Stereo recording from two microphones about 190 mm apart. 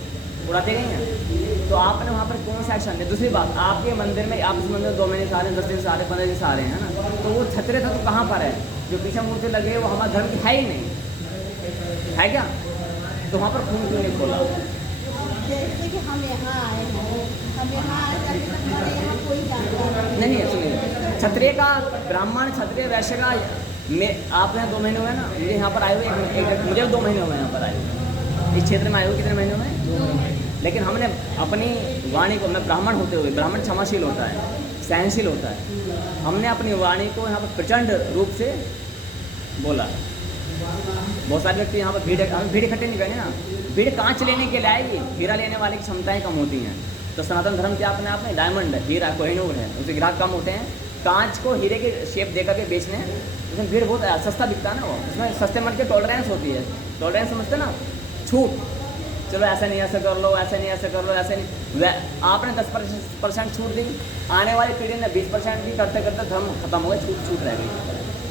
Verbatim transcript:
उड़ाते गए हैं। तो आपने वहाँ पर कौन सा एक्शन है? दूसरी बात, आपके मंदिर में, आप इस मंदिर में दो महीने से आ रहे हैं, दस दिन से आ रहे हैं, पंद्रह दिन से आ रहे हैं, है ना, तो वो छतरे था तो कहाँ पर है? जो पीछे मूर्ति लगे वो हमारे धर्म की है ही नहीं, है क्या? तो वहाँ पर खून क्यों नहीं खोला? जैसे कि हम यहाँ आए हैं, हम यहाँ आए हमारे यहाँ कोई जानकारी नहीं है। सुनिए, छत्रे का, ब्राह्मण क्षत्रिय वैश्य का, मैं आप यहाँ दो महीने हुए ना, मुझे यहाँ पर आए हुए एक, मुझे दो महीने हुए यहाँ पर आए हुए, इस क्षेत्र में आए हुए कितने महीने हुए? लेकिन हमने अपनी वाणी को, मैं ब्राह्मण होते हुए, ब्राह्मण क्षमाशील होता है, सहनशील होता है, हमने अपनी वाणी को यहाँ पर प्रचंड रूप से बोला। बहुत सारे व्यक्ति यहाँ पर भीड़, हम भीड़ इकट्ठे नहीं करेंगे ना, भीड़ कांच लेने के लिए आएगी, हीरा लेने वाले की क्षमताएं कम होती हैं। तो सनातन धर्म क्या अपने आप में डायमंड है, हीरा कोहिनूर है, उसके ग्राहक कम होते हैं, कांच को हीरे के शेप दे करके बेचने हैं, उसमें भीड़ बहुत सस्ता बिकता है ना, वो उसमें सस्ते मन की टॉलरेंस होती है, टॉलरेंस समझते ना, छूट, चलो ऐसा नहीं ऐसा कर लो, ऐसा नहीं ऐसा कर लो, ऐसे नहीं, आपने दस परसेंट छूट दी, आने वाली पीढ़ी ने बीस परसेंट भी करते करते धर्म खत्म हो गया, छूट छूट रह गई।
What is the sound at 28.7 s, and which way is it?
A woman's voice, 15° left (ahead or behind).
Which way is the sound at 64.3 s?
15° left (ahead or behind).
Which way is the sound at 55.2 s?
15° left (ahead or behind).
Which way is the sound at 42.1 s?
10° left (ahead or behind).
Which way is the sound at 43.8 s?
15° left (ahead or behind).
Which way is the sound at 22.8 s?
15° left (ahead or behind).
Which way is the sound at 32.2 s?
15° left (ahead or behind).